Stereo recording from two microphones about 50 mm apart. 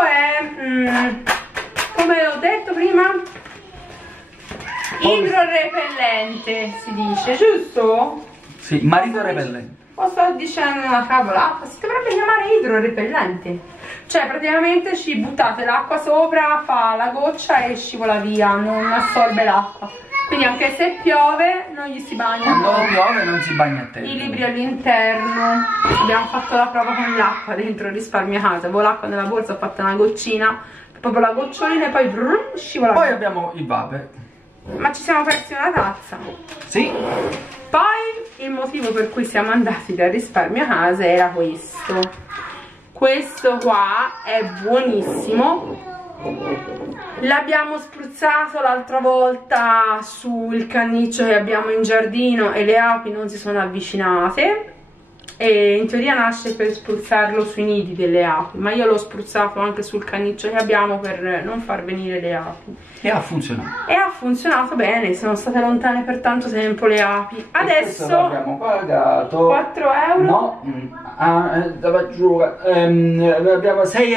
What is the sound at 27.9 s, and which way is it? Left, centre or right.
Speech, centre.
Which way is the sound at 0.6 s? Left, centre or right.
Centre.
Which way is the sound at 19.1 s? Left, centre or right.
Left.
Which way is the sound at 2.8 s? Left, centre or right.
Left.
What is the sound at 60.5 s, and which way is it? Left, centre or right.
A woman's voice, left.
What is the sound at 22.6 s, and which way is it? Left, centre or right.
Speech, right.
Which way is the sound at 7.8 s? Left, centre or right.
Centre.